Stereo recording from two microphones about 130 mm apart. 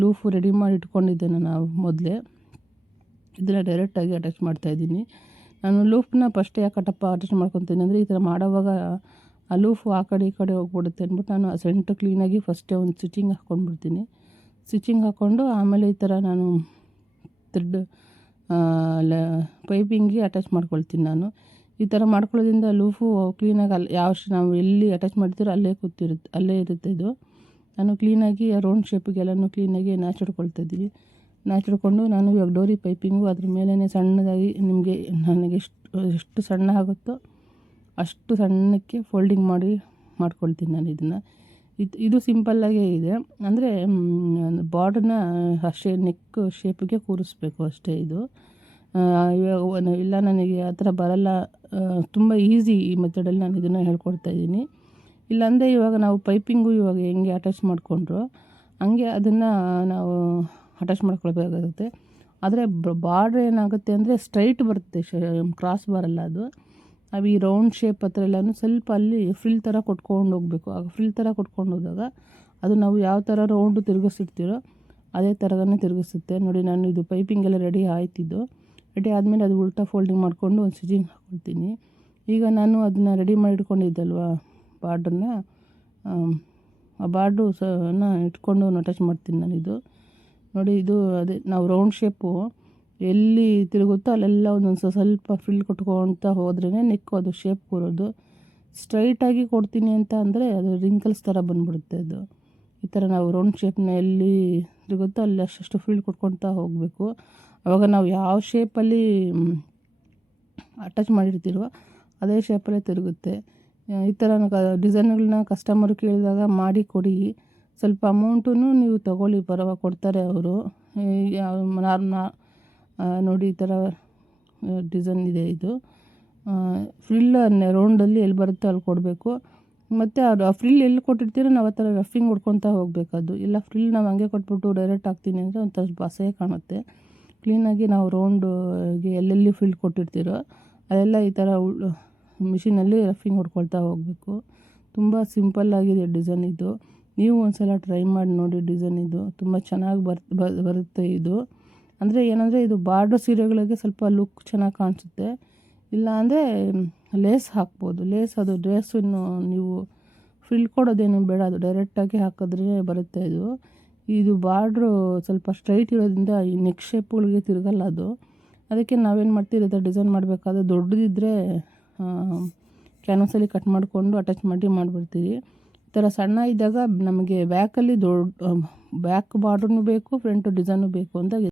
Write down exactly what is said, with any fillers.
ಲೂಫು ready ಮಾಡಿ ಇಟ್ಕೊಂಡಿದ್ದೇನೆ ನಾವು ಮೊದಲೇ. ಇದನ್ನು ಡೈರೆಕ್ಟಾಗಿ ಅಟ್ಯಾಚ್ ಮಾಡ್ತಾಯಿದ್ದೀನಿ. ನಾನು ಲೂಫ್ನ ಫಸ್ಟ್ ಯಾಕೆ ಕಟಪ್ಪ ಅಟ್ಯಾಚ್ ಮಾಡ್ಕೊತೀನಿ ಅಂದರೆ ಈ ಥರ ಮಾಡೋವಾಗ ಆ ಲೂಫು ಆ ಕಡೆ ಈ ಕಡೆ ಹೋಗ್ಬಿಡುತ್ತೆ ಅಂದ್ಬಿಟ್ಟು ನಾನು ಸೆಂಟರ್ ಕ್ಲೀನಾಗಿ ಫಸ್ಟೇ ಒಂದು ಸ್ಟಿಚಿಂಗ್ ಹಾಕ್ಕೊಂಡ್ಬಿಡ್ತೀನಿ. ಸ್ಟಿಚಿಂಗ್ ಹಾಕ್ಕೊಂಡು ಆಮೇಲೆ ಈ ಥರ ನಾನು ಥ್ರೆಡ್ ಲ ಪೈಪಿಂಗಿಗೆ ಅಟ್ಯಾಚ್ ಮಾಡ್ಕೊಳ್ತೀನಿ. ನಾನು ಈ ಥರ ಮಾಡ್ಕೊಳ್ಳೋದ್ರಿಂದ ಲೂಫು ಕ್ಲೀನಾಗಿ ಅಲ್ಲಿ ಯಾವ ನಾವು ಎಲ್ಲಿ ಅಟ್ಯಾಚ್ ಮಾಡ್ತೀರೋ ಅಲ್ಲೇ ಕೂತಿರುತ್ತೆ ಅಲ್ಲೇ ಇರುತ್ತೆ. ಇದು ನಾನು ಕ್ಲೀನಾಗಿ ರೌಂಡ್ ಶೇಪಿಗೆಲ್ಲನೂ ಕ್ಲೀನಾಗಿ ನಾಚಿಡ್ಕೊಳ್ತಾಯಿದ್ದೀನಿ. ನಾಚಿಡ್ಕೊಂಡು ನಾನು ಇವಾಗ ಡೋರಿ ಪೈಪಿಂಗು ಅದ್ರ ಮೇಲೇ ಸಣ್ಣದಾಗಿ ನಿಮಗೆ ನನಗೆ ಎಷ್ಟು ಎಷ್ಟು ಸಣ್ಣ ಆಗುತ್ತೋ ಅಷ್ಟು ಸಣ್ಣಕ್ಕೆ ಫೋಲ್ಡಿಂಗ್ ಮಾಡಿ ಮಾಡ್ಕೊಳ್ತೀನಿ ನಾನು ಇದನ್ನು. ಇದು ಇದು ಸಿಂಪಲ್ಲಾಗೇ ಇದೆ, ಅಂದರೆ ಬಾರ್ಡರ್ನ ಅಷ್ಟೇ ನೆಕ್ ಶೇಪಿಗೆ ಕೂರಿಸ್ಬೇಕು ಅಷ್ಟೇ. ಇದು ಇವಾಗ ಇಲ್ಲ ನನಗೆ ಆ ಥರ ಬರಲ್ಲ, ತುಂಬ ಈಸಿ ಈ ಮೆಥಡಲ್ಲಿ ನಾನು ಇದನ್ನು ಹೇಳ್ಕೊಡ್ತಾಯಿದ್ದೀನಿ. ಇಲ್ಲಾಂದರೆ ಇವಾಗ ನಾವು ಪೈಪಿಂಗು ಇವಾಗ ಹೆಂಗೆ ಅಟ್ಯಾಚ್ ಮಾಡಿಕೊಂಡ್ರು ಹಂಗೆ ಅದನ್ನು ನಾವು ಅಟ್ಯಾಚ್ ಮಾಡ್ಕೊಳ್ಬೇಕಾಗುತ್ತೆ. ಆದರೆ ಬಾರ್ಡ್ರ್ ಏನಾಗುತ್ತೆ ಅಂದರೆ ಸ್ಟ್ರೈಟ್ ಬರುತ್ತೆ, ಕ್ರಾಸ್ ಬರಲ್ಲ. ಅದು ನಾವು ಈ ರೌಂಡ್ ಶೇಪ್ ಹತ್ರ ಎಲ್ಲನೂ ಸ್ವಲ್ಪ ಅಲ್ಲಿ ಫ್ರಿಲ್ ಥರ ಕೊಟ್ಕೊಂಡು ಹೋಗಬೇಕು. ಆಗ ಫ್ರಿಲ್ ಥರ ಕೊಟ್ಕೊಂಡು ಹೋದಾಗ ಅದು ನಾವು ಯಾವ ಥರ ರೌಂಡು ತಿರುಗಿಸಿರ್ತೀರೋ ಅದೇ ಥರನೇ ತಿರುಗಿಸುತ್ತೆ. ನೋಡಿ ನಾನು ಇದು ಪೈಪಿಂಗ್ ಎಲ್ಲ ರೆಡಿ ಆಯ್ತಿದ್ದು. ರೆಡಿ ಆದಮೇಲೆ ಅದು ಉಲ್ಟಾ ಫೋಲ್ಡಿಂಗ್ ಮಾಡಿಕೊಂಡು ಒಂದು ಸ್ಟಿಚಿಂಗ್ ಹಾಕ್ಕೊಳ್ತೀನಿ. ಈಗ ನಾನು ಅದನ್ನ ರೆಡಿ ಮಾಡಿ ಇಟ್ಕೊಂಡಿದ್ದಲ್ವ ಬಾರ್ಡ್ರನ್ನ, ಆ ಬಾರ್ಡು ಸಹ ಇಟ್ಕೊಂಡು ಅಟ್ಯಾಚ್ ಮಾಡ್ತೀನಿ ನಾನು. ಇದು ನೋಡಿ, ಇದು ಅದೇ ನಾವು ರೌಂಡ್ ಶೇಪು ಎಲ್ಲಿ ತಿರುಗುತ್ತೋ ಅಲ್ಲೆಲ್ಲ ಒಂದೊಂದು ಸ್ವಲ್ಪ ಫ್ರಿಲ್ ಕೊಟ್ಕೊಳ್ತಾ ಹೋದ್ರೇ ನೆಕ್ಕು ಅದು ಶೇಪ್ ಕೂರೋದು. ಸ್ಟ್ರೈಟಾಗಿ ಕೊಡ್ತೀನಿ ಅಂತ ಅಂದರೆ ಅದು ರಿಂಕಲ್ಸ್ ಥರ ಬಂದುಬಿಡುತ್ತೆ. ಅದು ಈ ಥರ ನಾವು ರೌಂಡ್ ಶೇಪ್ನ ಎಲ್ಲಿ ತಿರುಗುತ್ತೋ ಅಲ್ಲಿ ಅಷ್ಟು ಫ್ರಿಲ್ ಕೊಟ್ಕೊಳ್ತಾ ಹೋಗಬೇಕು. ಆವಾಗ ನಾವು ಯಾವ ಶೇಪಲ್ಲಿ ಅಟ್ಯಾಚ್ ಮಾಡಿರ್ತೀರೋ ಅದೇ ಶೇಪಲ್ಲೇ ತಿರುಗುತ್ತೆ. ಈ ಥರ ಡಿಸೈನ್ಗಳನ್ನ ಕಸ್ಟಮರು ಕೇಳಿದಾಗ ಮಾಡಿ ಕೊಡಿ. ಸ್ವಲ್ಪ ಅಮೌಂಟು ನೀವು ತೊಗೊಳ್ಳಿ, ಪರವಾಗಿ ಕೊಡ್ತಾರೆ ಅವರು. ನೋಡಿ ಈ ಥರ ಡಿಸೈನ್ ಇದೆ. ಇದು ಫ್ರಿಲ್ ರೌಂಡಲ್ಲಿ ಎಲ್ಲಿ ಬರುತ್ತೋ ಅಲ್ಲಿ ಕೊಡಬೇಕು. ಮತ್ತು ಅದು ಆ ಫ್ರಿಲ್ ಎಲ್ಲಿ ಕೊಟ್ಟಿರ್ತೀರೋ ನಾವು ಆ ಥರ ರಫಿಂಗ್ ಹೊಡ್ಕೊತಾ ಹೋಗಬೇಕದು. ಇಲ್ಲ ಫ್ರಿಲ್ ನಾವು ಹಂಗೆ ಕೊಟ್ಬಿಟ್ಟು ಡೈರೆಕ್ಟ್ ಹಾಕ್ತೀನಿ ಅಂದರೆ ಒಂಥರ ಬಸೆ ಕಾಣುತ್ತೆ. ಕ್ಲೀನಾಗಿ ನಾವು ರೌಂಡ್ಗೆ ಎಲ್ಲೆಲ್ಲಿ ಫ್ರಿಲ್ ಕೊಟ್ಟಿರ್ತೀರೋ ಅದೆಲ್ಲ ಈ ಥರ ಮಿಷಿನಲ್ಲಿ ರಫಿಂಗ್ ಹೊಡ್ಕೊಳ್ತಾ ಹೋಗಬೇಕು. ತುಂಬ ಸಿಂಪಲ್ಲಾಗಿದೆ ಡಿಸೈನ್ ಇದು. ನೀವು ಒಂದು ಸಲ ಟ್ರೈ ಮಾಡಿ ನೋಡಿ. ಡಿಸೈನ್ ಇದು ತುಂಬ ಚೆನ್ನಾಗಿ ಬರ್ ಬರುತ್ತೆ ಇದು. ಅಂದರೆ ಏನಂದರೆ ಇದು ಬಾರ್ಡ್ರ್ ಸೀರೆಗಳಿಗೆ ಸ್ವಲ್ಪ ಲುಕ್ ಚೆನ್ನಾಗಿ ಕಾಣಿಸುತ್ತೆ. ಇಲ್ಲ ಅಂದರೆ ಲೇಸ್ ಹಾಕ್ಬೋದು. ಲೇಸ್ ಅದು ಡ್ರೆಸ್ಸನ್ನು ನೀವು ಫ್ರಿಲ್ ಕೊಡೋದೇನು ಬೇಡ, ಅದು ಡೈರೆಕ್ಟಾಗಿ ಹಾಕಿದ್ರೆ ಬರುತ್ತೆ ಇದು. ಇದು ಬಾರ್ಡ್ರು ಸ್ವಲ್ಪ ಸ್ಟ್ರೈಟ್ ಇರೋದ್ರಿಂದ ಈ ನೆಕ್ ಶೇಪ್ಗಳಿಗೆ ತಿರುಗಲ್ಲ ಅದು. ಅದಕ್ಕೆ ನಾವೇನು ಮಾಡ್ತೀವಿ, ಈ ಥರ ಡಿಸೈನ್ ಮಾಡಬೇಕಾದ್ರೆ ದೊಡ್ಡದಿದ್ದರೆ ಕ್ಯಾನ್ವಸಲ್ಲಿ ಕಟ್ ಮಾಡಿಕೊಂಡು ಅಟ್ಯಾಚ್ ಮಾಡಿ ಮಾಡಿಬಿಡ್ತೀವಿ. ಈ ಥರ ಸಣ್ಣ ಇದ್ದಾಗ ನಮಗೆ ಬ್ಯಾಕಲ್ಲಿ ದೊಡ್ಡ ಬ್ಯಾಕ್ ಬಾರ್ಡ್ರೂ ಬೇಕು, ಫ್ರಂಟು ಡಿಸೈನು ಬೇಕು ಅಂತ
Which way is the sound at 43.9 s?
Centre (ahead or behind).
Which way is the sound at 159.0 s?
Centre (ahead or behind).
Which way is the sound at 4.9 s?
10° right (ahead or behind).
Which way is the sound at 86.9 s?
10° right (ahead or behind).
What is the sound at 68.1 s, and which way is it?
Speech, 15° right (ahead or behind).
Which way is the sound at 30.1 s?
5° right (ahead or behind).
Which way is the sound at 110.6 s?
15° right (ahead or behind).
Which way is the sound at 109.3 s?
5° right (ahead or behind).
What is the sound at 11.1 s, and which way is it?
Speech, 10° right (ahead or behind).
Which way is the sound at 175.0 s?
20° right (ahead or behind).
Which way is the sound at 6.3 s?
20° right (ahead or behind).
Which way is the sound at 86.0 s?
10° right (ahead or behind).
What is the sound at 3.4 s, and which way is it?
Speech, 15° right (ahead or behind).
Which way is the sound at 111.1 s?
10° right (ahead or behind).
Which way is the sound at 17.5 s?
15° right (ahead or behind).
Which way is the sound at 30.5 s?
20° right (ahead or behind).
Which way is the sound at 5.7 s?
5° right (ahead or behind).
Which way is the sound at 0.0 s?
10° right (ahead or behind).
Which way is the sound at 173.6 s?
5° right (ahead or behind).